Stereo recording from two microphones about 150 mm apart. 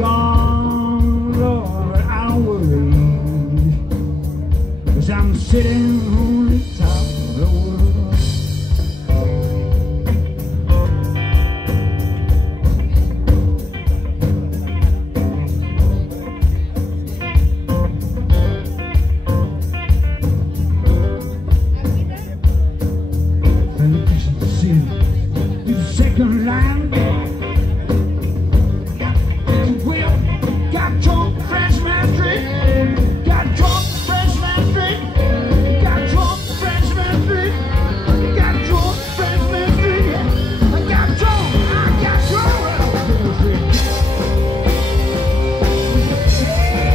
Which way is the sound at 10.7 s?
30° right (ahead or behind).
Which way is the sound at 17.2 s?
30° right (ahead or behind).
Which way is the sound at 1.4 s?
30° right (ahead or behind).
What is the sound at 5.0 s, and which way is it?
Music, 30° right (ahead or behind).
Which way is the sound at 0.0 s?
25° right (ahead or behind).